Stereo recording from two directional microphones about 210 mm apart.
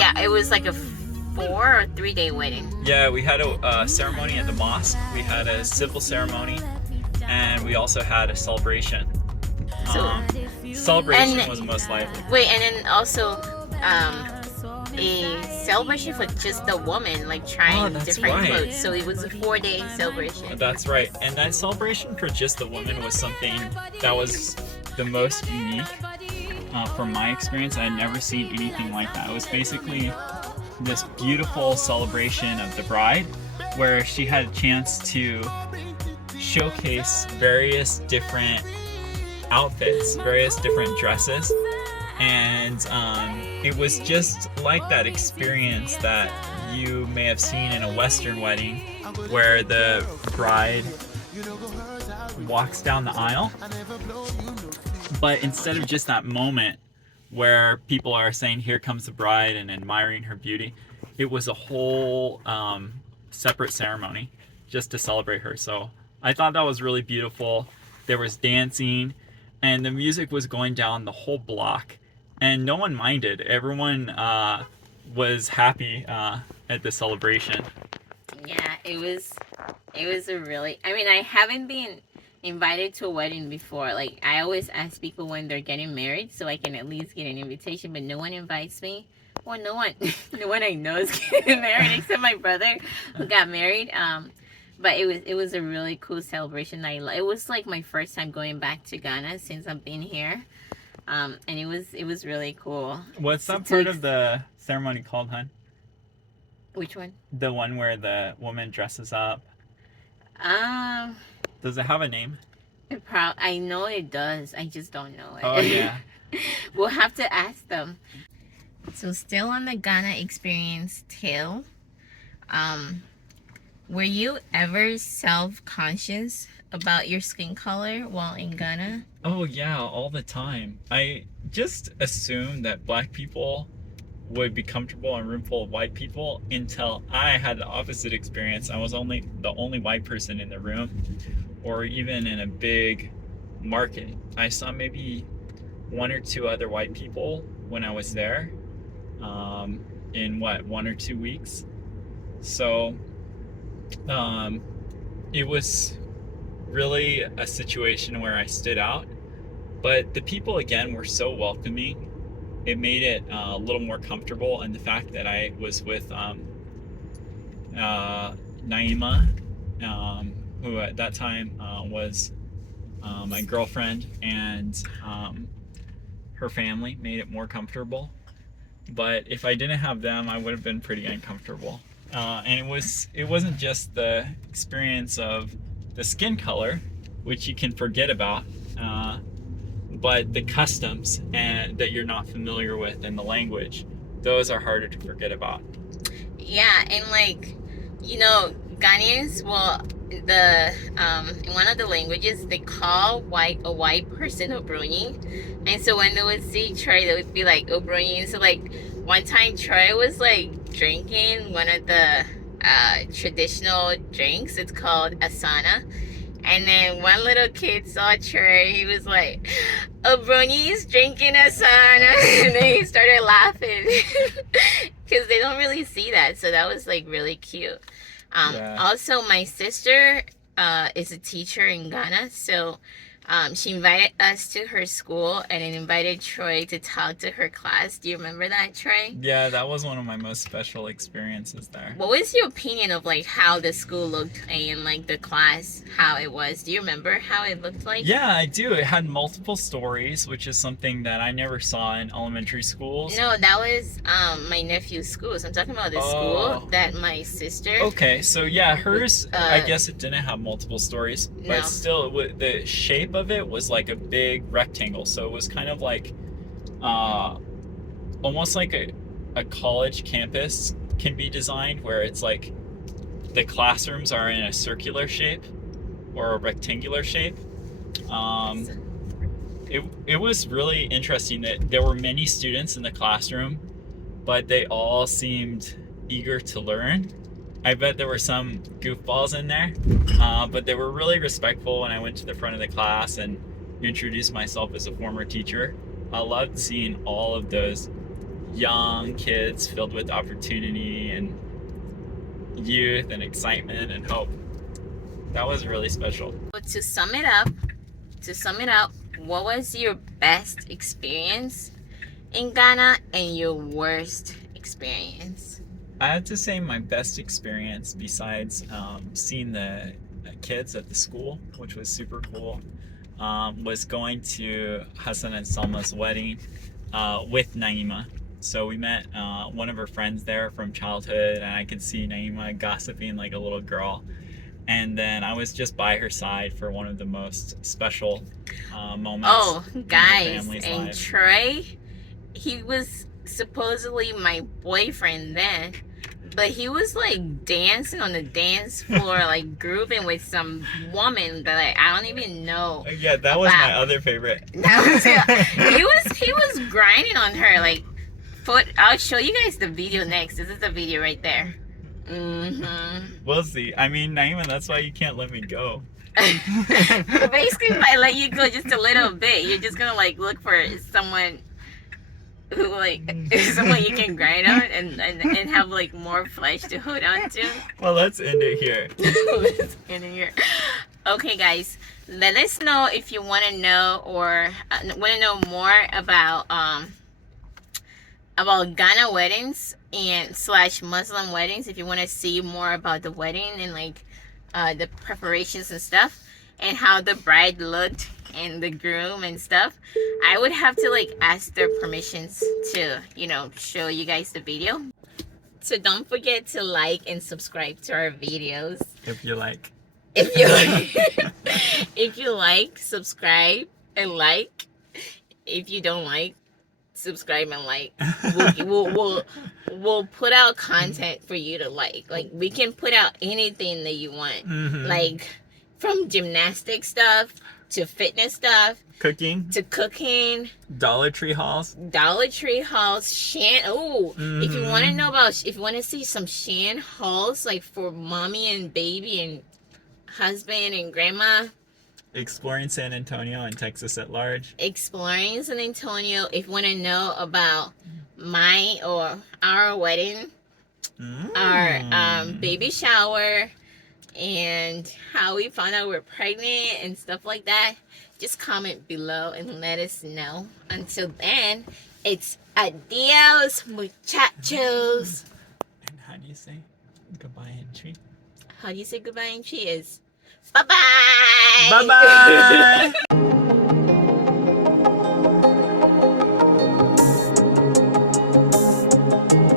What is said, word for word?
Yeah, it was like a four or three day wedding. Yeah, we had a uh, ceremony at the mosque. We had a civil ceremony, and we also had a celebration. So, um, celebration and, was the most lively. Wait, and then also um, a celebration for just the woman, like trying oh, different right. clothes. So it was a four day celebration. That's right. And that celebration for just the woman was something that was the most unique uh, from my experience. I had never seen anything like that. It was basically this beautiful celebration of the bride where she had a chance to showcase various different outfits, various different dresses, and um, it was just like that experience that you may have seen in a Western wedding where the bride walks down the aisle, but instead of just that moment where people are saying here comes the bride and admiring her beauty, it was a whole um, separate ceremony just to celebrate her. So I thought that was really beautiful. There was dancing and the music was going down the whole block and no one minded. Everyone uh, was happy uh, at the celebration. Yeah, it was it was a really, I mean, I haven't been invited to a wedding before. Like, I always ask people when they're getting married so I can at least get an invitation, but no one invites me. Well, no one no one I know is getting married except my brother who got married. Um but it was it was a really cool celebration. I it was like my first time going back to Ghana since I've been here. Um and it was it was really cool. What's that so part of the ceremony called, hon? Which one? The one where the woman dresses up. Um Does it have a name? It pro- I know it does. I just don't know it. Oh, yeah. We'll have to ask them. So still on the Ghana experience tale, um, were you ever self-conscious about your skin color while in Ghana? Oh, yeah, all the time. I just assumed that black people would be comfortable in a room full of white people until I had the opposite experience. I was only the only white person in the room, or even in a big market. I saw maybe one or two other white people when I was there um, in what, one or two weeks. So um, it was really a situation where I stood out, but the people again were so welcoming. It made it uh, a little more comfortable, and the fact that I was with um, uh, Naima, um, who at that time uh, was uh, my girlfriend, and um, her family made it more comfortable. But if I didn't have them, I would have been pretty uncomfortable. Uh, and it was it wasn't just the experience of the skin color, which you can forget about, uh, but the customs and that you're not familiar with and the language, those are harder to forget about. Yeah, and like, you know, Ghanaians, well, the um in one of the languages they call white a white person Obroni, and so when they would see Troy they would be like Obroni. So like one time Troy was like drinking one of the uh traditional drinks, it's called Asana, and then one little kid saw Troy, he was like, Obroni's drinking Asana, and then he started laughing because they don't really see that. So that was like really cute. Um, yeah. Also, my sister uh, is a teacher in Ghana, so um, she invited us to her school and then invited Troy to talk to her class. Do you remember that, Troy? Yeah, that was one of my most special experiences. there. What was your opinion of like how the school looked and like the class, how it was? Do you remember how it looked like? Yeah, I do. It had multiple stories, which is something that I never saw in elementary schools. No, that was um my nephew's school. So I'm talking about the oh. school that my sister. Okay, so yeah, hers. Uh, I guess it didn't have multiple stories, but no. still, the shape of it was like a big rectangle. So it was kind of like, uh, almost like a a college campus can be designed, where it's like the classrooms are in a circular shape or a rectangular shape. Um, it it was really interesting that there were many students in the classroom, but they all seemed eager to learn. I bet there were some goofballs in there, uh, but they were really respectful when I went to the front of the class and introduced myself as a former teacher. I loved seeing all of those young kids filled with opportunity and youth and excitement and hope. That was really special. But to sum it up, to sum it up, what was your best experience in Ghana and your worst experience? I have to say my best experience, besides um, seeing the kids at the school, which was super cool, um, was going to Hassan and Salma's wedding uh, with Naima. So we met uh, one of her friends there from childhood, and I could see Naima gossiping like a little girl. And then I was just by her side for one of the most special uh, moments. Oh, guys, and life. Trey, he was supposedly my boyfriend then, but he was like dancing on the dance floor, like grooving with some woman that like, I don't even know. Yeah, that was about. my other favorite. That was, he was he was grinding on her like. Put, I'll show you guys the video next. This is the video right there. Mm-hmm. We'll see. I mean, Naima, that's why you can't let me go. So basically, if I let you go just a little bit, you're just gonna like look for someone who like someone you can grind on and, and and have like more flesh to hold on to. Well, let's end it here. Let's end it here. Okay, guys, let us know if you want to know or uh, want to know more about um. about Ghana weddings and slash Muslim weddings, if you want to see more about the wedding and like uh, the preparations and stuff and how the bride looked and the groom and stuff, I would have to like ask their permissions to, you know, show you guys the video. So don't forget to like and subscribe to our videos. If you like. If you like. If you like, subscribe and like. If you don't like, subscribe and like. We'll, we'll we'll we'll put out content for you to like. Like we can put out anything that you want. Mm-hmm. Like from gymnastic stuff to fitness stuff, cooking to cooking, Dollar Tree hauls, Dollar Tree hauls, Shan. Oh, mm-hmm. If you want to know about, if you want to see some Shan hauls, like for mommy and baby and husband and grandma. Exploring San Antonio and Texas at large. Exploring San Antonio. If you want to know about my or our wedding, mm. our um, baby shower, and how we found out we're pregnant and stuff like that, just comment below and let us know. Until then, it's adios, muchachos. And how do you say goodbye in Tree? How do you say goodbye in Tree is bye-bye. Bye-bye.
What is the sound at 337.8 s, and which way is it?
Speech, 25° right (ahead or behind).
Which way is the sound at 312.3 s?
10° left (ahead or behind).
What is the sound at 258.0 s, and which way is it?
Speech, 20° right (ahead or behind).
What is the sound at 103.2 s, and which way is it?
Speech, 20° right (ahead or behind).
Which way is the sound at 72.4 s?
20° right (ahead or behind).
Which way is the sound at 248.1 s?
20° right (ahead or behind).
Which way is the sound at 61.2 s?
25° right (ahead or behind).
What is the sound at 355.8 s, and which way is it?
Speech, 10° left (ahead or behind).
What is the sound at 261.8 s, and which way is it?
Speech, 20° right (ahead or behind).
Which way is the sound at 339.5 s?
5° left (ahead or behind).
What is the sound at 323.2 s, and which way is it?
Speech, 20° right (ahead or behind).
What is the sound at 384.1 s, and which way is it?
Speech, centre (ahead or behind).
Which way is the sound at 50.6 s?
Centre (ahead or behind).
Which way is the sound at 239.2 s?
15° right (ahead or behind).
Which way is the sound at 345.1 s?
5° left (ahead or behind).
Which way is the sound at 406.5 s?
5° left (ahead or behind).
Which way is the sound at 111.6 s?
20° right (ahead or behind).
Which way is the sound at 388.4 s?
5° left (ahead or behind).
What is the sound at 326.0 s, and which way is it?
Speech, 20° right (ahead or behind).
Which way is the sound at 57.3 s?
30° right (ahead or behind).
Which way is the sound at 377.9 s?
25° right (ahead or behind).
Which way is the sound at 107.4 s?
15° right (ahead or behind).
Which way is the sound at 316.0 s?
20° right (ahead or behind).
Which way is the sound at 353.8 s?
20° right (ahead or behind).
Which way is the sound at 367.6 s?
5° left (ahead or behind).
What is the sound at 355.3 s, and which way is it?
Speech, 20° right (ahead or behind).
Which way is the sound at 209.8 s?
10° left (ahead or behind).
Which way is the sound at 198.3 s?
10° left (ahead or behind).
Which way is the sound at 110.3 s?
10° left (ahead or behind).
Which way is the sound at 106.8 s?
5° left (ahead or behind).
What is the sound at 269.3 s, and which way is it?
Speech, 20° right (ahead or behind).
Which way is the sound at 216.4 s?
15° left (ahead or behind).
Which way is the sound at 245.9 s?
5° left (ahead or behind).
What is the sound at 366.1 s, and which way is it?
A woman's voice, 5° left (ahead or behind).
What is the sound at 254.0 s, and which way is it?
Speech, 10° left (ahead or behind).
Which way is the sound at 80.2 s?
5° left (ahead or behind).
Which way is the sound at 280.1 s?
25° right (ahead or behind).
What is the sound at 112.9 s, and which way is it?
A woman's voice, 5° left (ahead or behind).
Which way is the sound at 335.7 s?
25° right (ahead or behind).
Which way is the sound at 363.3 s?
20° right (ahead or behind).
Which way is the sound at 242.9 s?
5° left (ahead or behind).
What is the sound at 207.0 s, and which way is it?
Speech, 10° left (ahead or behind).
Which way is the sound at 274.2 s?
25° right (ahead or behind).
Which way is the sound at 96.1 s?
5° left (ahead or behind).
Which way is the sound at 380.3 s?
5° left (ahead or behind).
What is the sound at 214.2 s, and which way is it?
Speech, 10° left (ahead or behind).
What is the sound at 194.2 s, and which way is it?
Speech, 25° right (ahead or behind).